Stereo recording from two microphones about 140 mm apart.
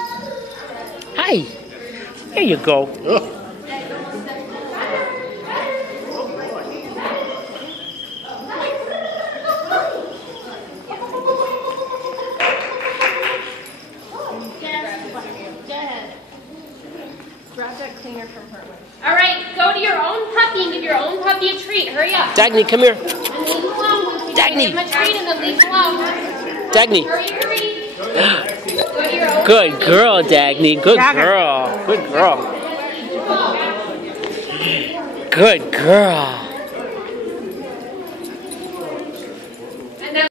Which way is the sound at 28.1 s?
45° right (ahead or behind).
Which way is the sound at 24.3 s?
20° right (ahead or behind).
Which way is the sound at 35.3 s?
25° right (ahead or behind).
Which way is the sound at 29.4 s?
45° right (ahead or behind).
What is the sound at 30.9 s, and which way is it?
Speech, 10° right (ahead or behind).